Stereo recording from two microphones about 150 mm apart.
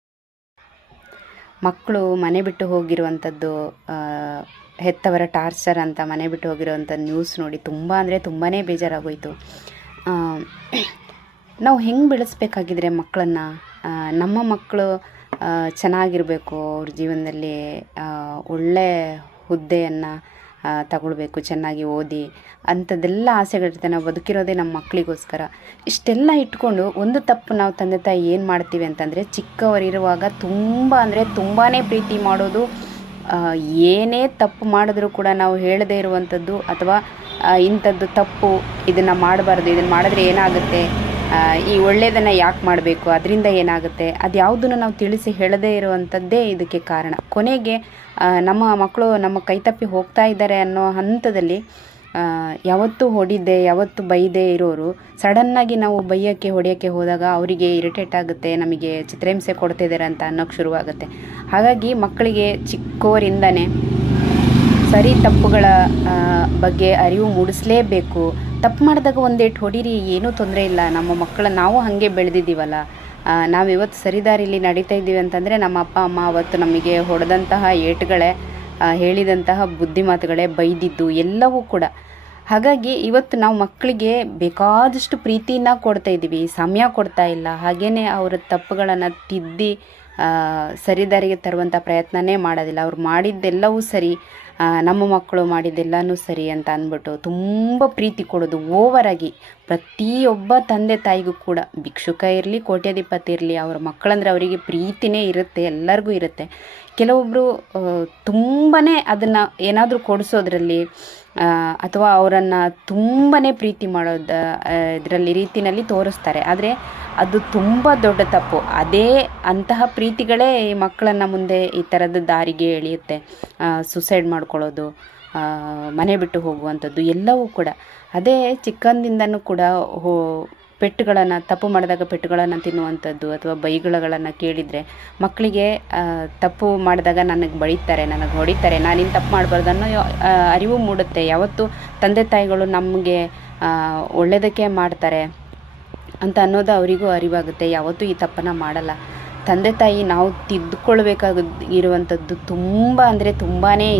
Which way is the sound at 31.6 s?
15° left (ahead or behind).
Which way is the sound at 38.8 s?
15° left (ahead or behind).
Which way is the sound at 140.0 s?
15° left (ahead or behind).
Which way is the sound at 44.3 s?
15° left (ahead or behind).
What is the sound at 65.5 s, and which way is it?
A woman's voice, 10° left (ahead or behind).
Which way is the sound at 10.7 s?
20° left (ahead or behind).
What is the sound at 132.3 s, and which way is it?
Speech, 10° left (ahead or behind).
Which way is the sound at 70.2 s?
15° left (ahead or behind).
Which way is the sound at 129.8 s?
20° right (ahead or behind).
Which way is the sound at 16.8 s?
15° left (ahead or behind).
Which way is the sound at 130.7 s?
10° left (ahead or behind).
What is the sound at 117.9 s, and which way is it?
A woman's voice, 15° left (ahead or behind).